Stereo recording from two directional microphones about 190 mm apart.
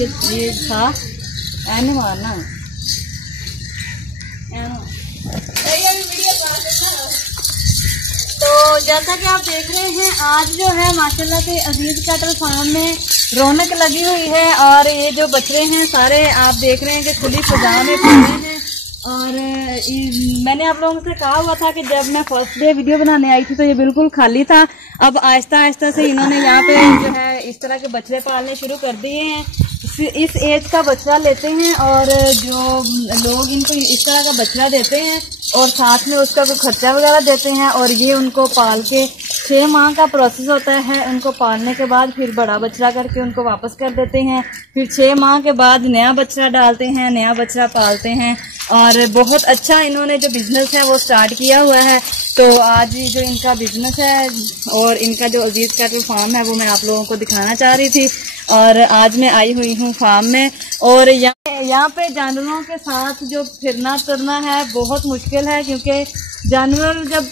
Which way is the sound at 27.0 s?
55° left (ahead or behind).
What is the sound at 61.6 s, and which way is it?
Speech, 15° right (ahead or behind).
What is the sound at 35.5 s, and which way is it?
Speech, 30° right (ahead or behind).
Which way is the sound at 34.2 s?
40° right (ahead or behind).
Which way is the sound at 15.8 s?
45° left (ahead or behind).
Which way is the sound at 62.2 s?
5° right (ahead or behind).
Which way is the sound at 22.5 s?
45° left (ahead or behind).